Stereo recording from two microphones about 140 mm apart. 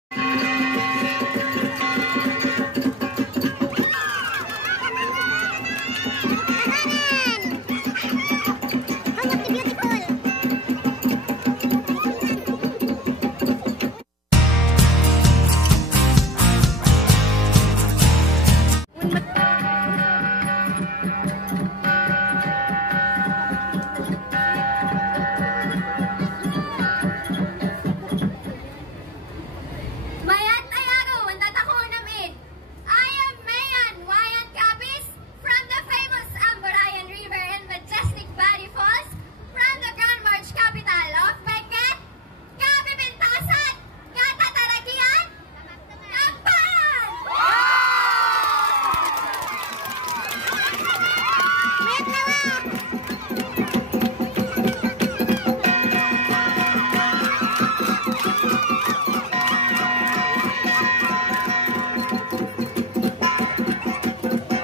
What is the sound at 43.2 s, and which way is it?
Children playing, 90° right.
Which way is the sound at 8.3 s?
45° right (ahead or behind).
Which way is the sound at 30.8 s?
90° right.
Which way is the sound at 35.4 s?
80° right.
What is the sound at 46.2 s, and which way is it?
Children playing, 90° right.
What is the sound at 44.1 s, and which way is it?
Child singing, 90° right.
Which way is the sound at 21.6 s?
80° right.